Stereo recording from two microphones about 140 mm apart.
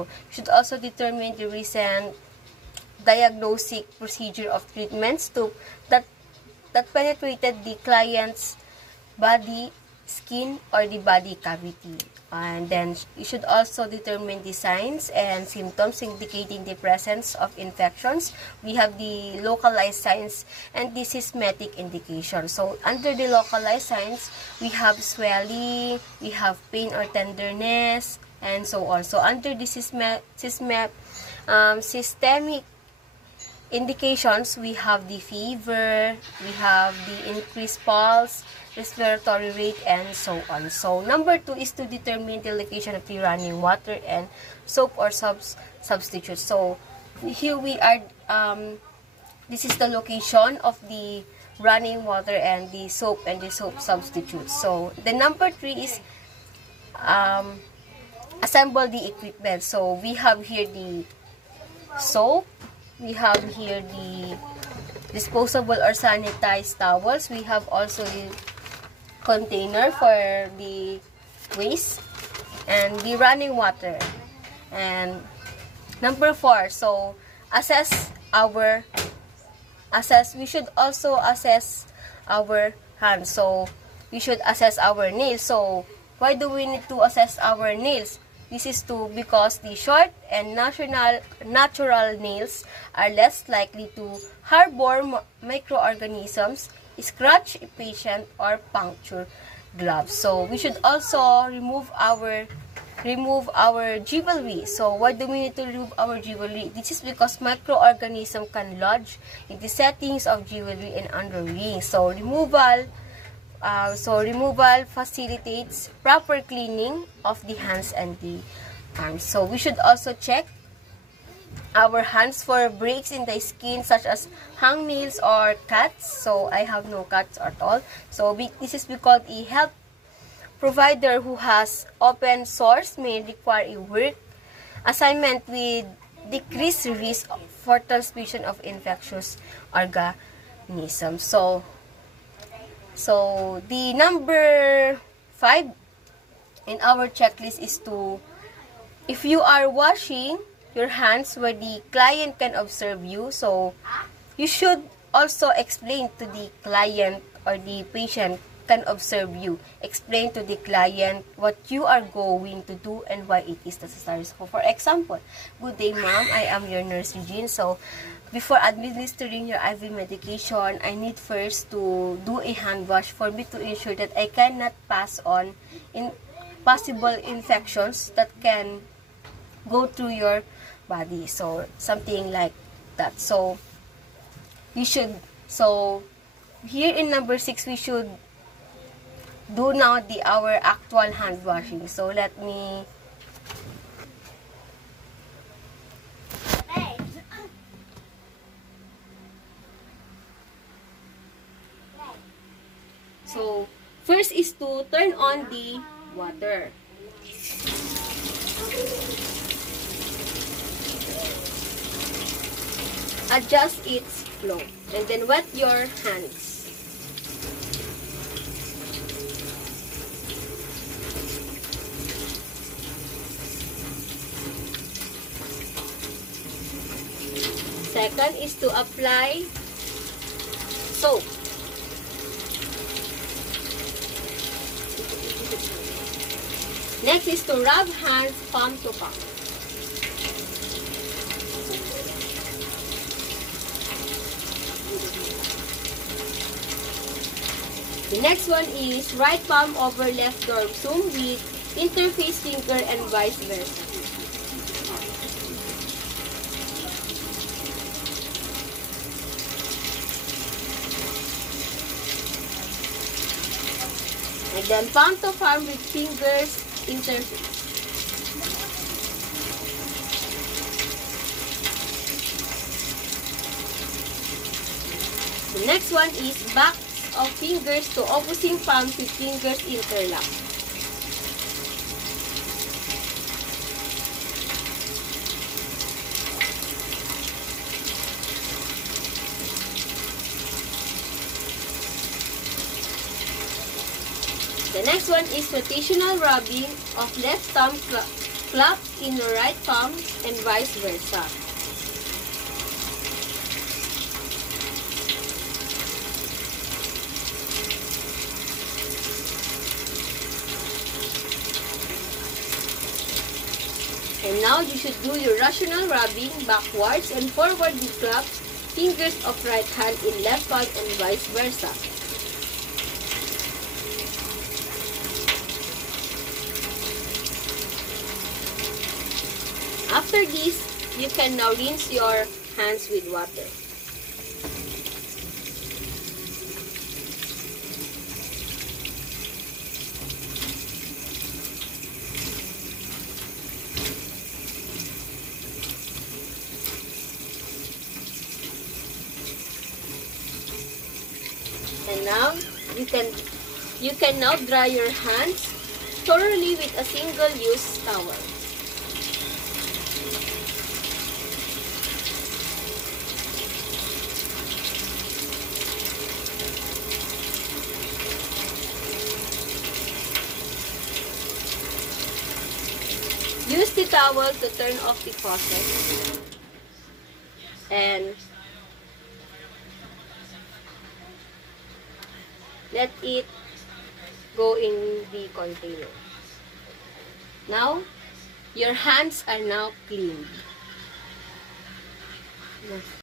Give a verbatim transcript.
You should also determine the recent diagnostic procedure of treatments to that that penetrated the client's body, skin, or the body cavity. And then you should also determine the signs and symptoms indicating the presence of infections. We have the localized signs and the systematic indication. So under the localized signs, we have swelling, we have pain or tenderness, and so on. So under the system, system, um, systemic indications, we have the fever, we have the increased pulse, respiratory rate, and so on. So number two is to determine the location of the running water and soap or subs substitute. So here we are, um, this is the location of the running water and the soap and the soap substitute. So the number three is um, assemble the equipment. So we have here the soap, we have here the disposable or sanitized towels, we have also the container for the waste, and the running water. And number four, so assess our assess we should also assess our hands. So we should assess our nails. So why do we need to assess our nails? This is to because the short and natural natural nails are less likely to harbor microorganisms, scratch a patient, or puncture gloves. So we should also remove our remove our jewelry. So why do we need to remove our jewelry? This is because microorganisms can lodge in the settings of jewelry and under rings. So removal uh, so removal facilitates proper cleaning of the hands and the arms. So we should also check our hands for breaks in the skin, such as hangnails or cuts. So I have no cuts at all. So this is because a health provider who has open sores may require a work assignment with decreased risk for transmission of infectious organisms. So, so the number five in our checklist is to, if you are washing your hands where the client can observe you, so you should also explain to the client or the patient can observe you. Explain to the client what you are going to do and why it is necessary. So for example, good day ma'am, I am your nurse Eugene. So before administering your I V medication, I need first to do a hand wash for me to ensure that I cannot pass on in possible infections that can go through your body. So something like that. So you should, so here in number six, we should do now the our actual hand washing. So let me So, first is to turn on the water. Adjust its flow. And then wet your hands. Second is to apply soap. Next is to rub hands palm to palm. The next one is right palm over left dorsum with interface finger and vice versa. And then palm to palm with fingers interface. The next one is backs of fingers to opposing palms with fingers interlock. The next one is rotational rubbing of left thumb cl claps in the right palm and vice versa. And now you should do your rotational rubbing backwards and forward with claps, fingers of right hand in left palm and vice versa. After this, you can now rinse your hands with water. And now, you can, you can now dry your hands thoroughly with a single-use towel. Use the towel to turn off the faucet and let it go in the container. Now, your hands are now clean.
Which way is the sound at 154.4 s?
15° left (ahead or behind).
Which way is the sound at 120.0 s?
15° left (ahead or behind).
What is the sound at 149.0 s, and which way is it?
A woman's voice, 15° left (ahead or behind).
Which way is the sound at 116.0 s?
20° left (ahead or behind).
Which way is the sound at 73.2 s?
15° left (ahead or behind).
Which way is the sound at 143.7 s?
20° left (ahead or behind).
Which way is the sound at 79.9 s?
20° left (ahead or behind).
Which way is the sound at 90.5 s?
15° left (ahead or behind).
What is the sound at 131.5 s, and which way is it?
A woman's voice, 15° left (ahead or behind).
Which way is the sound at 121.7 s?
15° left (ahead or behind).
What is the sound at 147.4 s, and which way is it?
A woman's voice, 15° left (ahead or behind).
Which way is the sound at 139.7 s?
15° left (ahead or behind).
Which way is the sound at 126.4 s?
15° left (ahead or behind).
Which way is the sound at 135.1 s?
15° left (ahead or behind).